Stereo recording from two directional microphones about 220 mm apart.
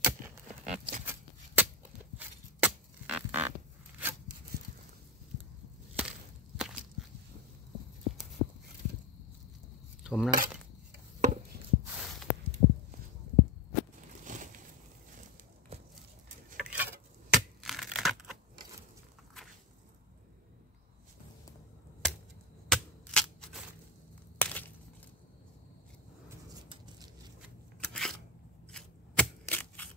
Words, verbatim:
ถมนะ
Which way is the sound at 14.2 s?
35° right (ahead or behind).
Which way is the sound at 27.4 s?
Centre (ahead or behind).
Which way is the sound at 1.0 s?
10° right (ahead or behind).